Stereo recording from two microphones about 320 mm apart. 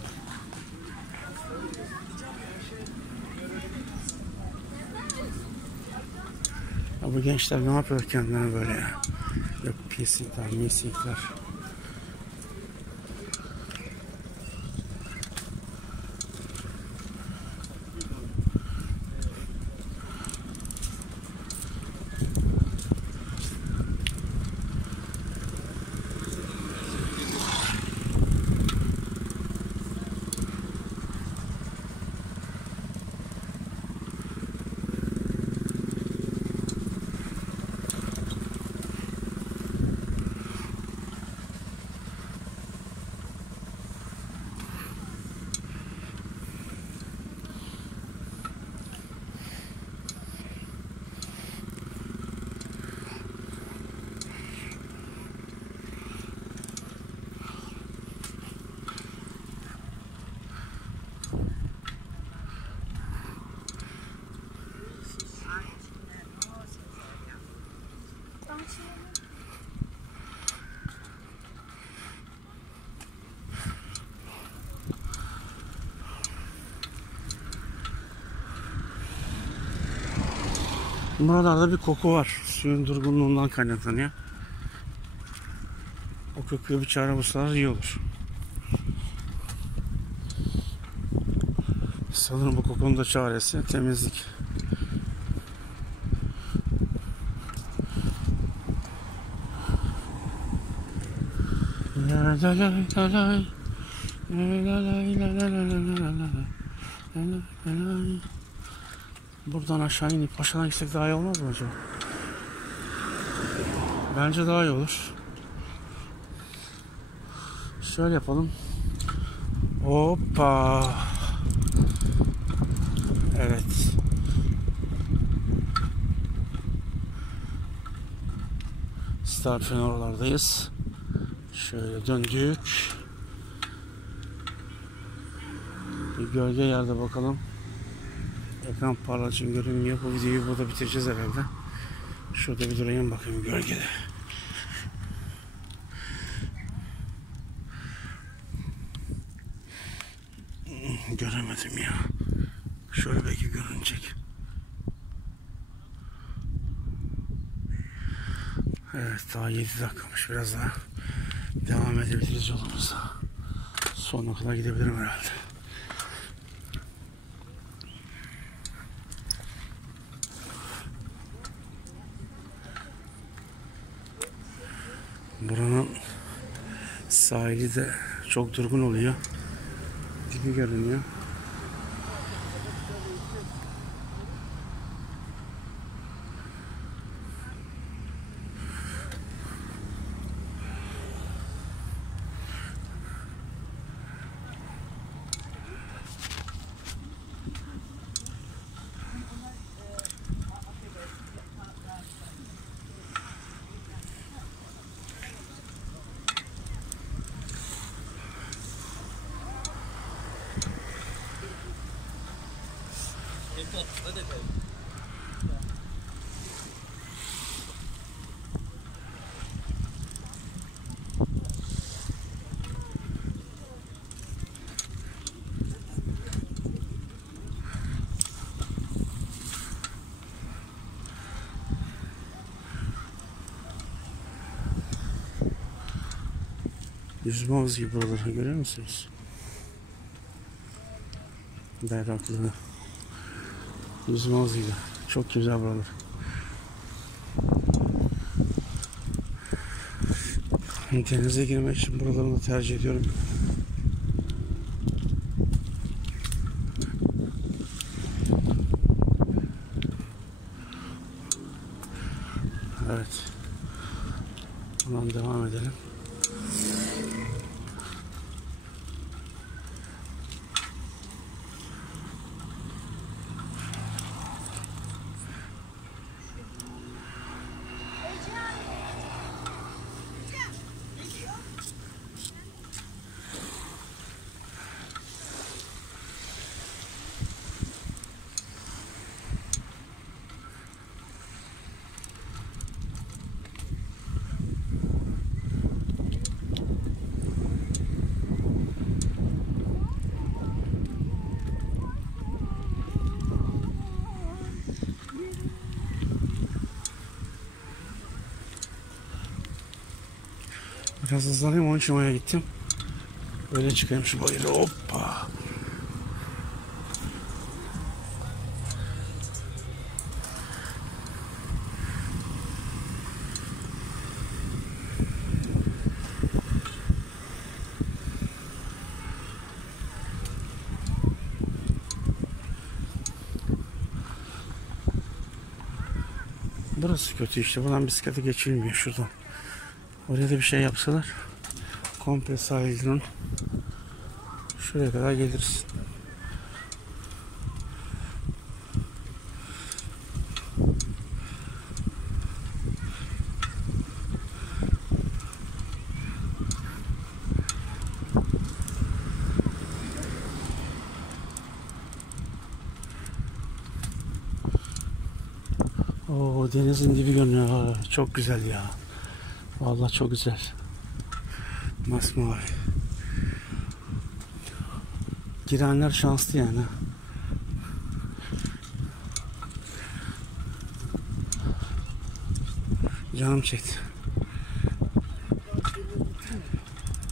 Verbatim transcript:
Ya bu gençler ne yapıyor kendilerine böyle ya? Yok piercingler, piercingler. Buralarda bir koku var. Suyun durgunluğundan kaynaklanıyor. O kokuya bir çare bulsalar iyi olur. Sanırım bu kokunun da çaresi temizlik. La la la la la la la la la. Buradan aşağı inip aşağıdan gitsek daha iyi olmaz mı acaba? Bence daha iyi olur. Şöyle yapalım. Hoppa. Evet. Starfin oralardayız. Şöyle döndük. Bir gölge yerde bakalım. Ekran parlacım görünmüyor. Bu videoyu burada bitireceğiz herhalde. Şurada bir durayım bakayım gölgede. Göremedim ya. Şöyle belki görünecek. Evet, daha yedi dakikamış. Biraz daha devam edebiliriz yolumuza. Sonuna kadar gidebilirim herhalde. Buranın sahili de çok durgun oluyor. Dibi görünüyor. Yüzme havuzu gibi buraları görüyor musunuz? Berraklığı. Yüzme havuzu gibi. Çok güzel buralar. Denize girmek için buralarını tercih ediyorum. Evet. Tamam, devam edelim. Biraz hızlanayım, onun için oraya gittim. Öyle çıkayım şu bayırı. Hoppa. Burası kötü işte. Buradan bisiklete geçilmiyor şuradan. Oraya da bir şey yapsalar komple sahilden şuraya kadar geliriz. Oo, denizin dibi görünüyor. Ha, çok güzel ya. Vallahi çok güzel. Masmavi. Girenler şanslı yani. Canım çekti.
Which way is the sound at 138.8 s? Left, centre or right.
Centre.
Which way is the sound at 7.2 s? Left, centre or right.
Centre.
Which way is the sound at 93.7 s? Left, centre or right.
Centre.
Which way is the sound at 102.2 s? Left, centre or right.
Centre.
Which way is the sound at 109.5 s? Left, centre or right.
Centre.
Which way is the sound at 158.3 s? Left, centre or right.
Centre.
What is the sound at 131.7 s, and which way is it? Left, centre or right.
Speech, centre.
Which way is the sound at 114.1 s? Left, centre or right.
Centre.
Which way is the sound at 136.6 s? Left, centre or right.
Centre.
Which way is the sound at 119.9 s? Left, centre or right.
Centre.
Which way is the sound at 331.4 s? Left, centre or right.
Left.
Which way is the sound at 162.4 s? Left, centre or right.
Centre.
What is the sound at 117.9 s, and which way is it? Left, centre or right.
Speech, centre.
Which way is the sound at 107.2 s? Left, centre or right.
Centre.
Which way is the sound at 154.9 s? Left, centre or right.
Left.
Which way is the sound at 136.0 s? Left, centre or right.
Centre.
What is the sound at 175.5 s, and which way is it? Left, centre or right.
Speech, centre.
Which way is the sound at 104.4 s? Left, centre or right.
Centre.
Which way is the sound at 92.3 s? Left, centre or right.
Centre.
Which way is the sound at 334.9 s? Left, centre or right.
Left.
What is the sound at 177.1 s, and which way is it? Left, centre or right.
Speech, centre.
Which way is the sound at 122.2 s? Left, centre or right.
Left.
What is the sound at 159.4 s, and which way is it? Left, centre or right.
Speech, centre.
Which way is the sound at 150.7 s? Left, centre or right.
Centre.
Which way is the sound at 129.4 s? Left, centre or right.
Centre.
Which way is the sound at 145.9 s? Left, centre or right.
Centre.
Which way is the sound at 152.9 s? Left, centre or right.
Centre.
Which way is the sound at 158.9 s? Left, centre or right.
Centre.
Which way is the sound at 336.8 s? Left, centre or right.
Centre.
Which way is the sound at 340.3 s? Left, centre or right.
Centre.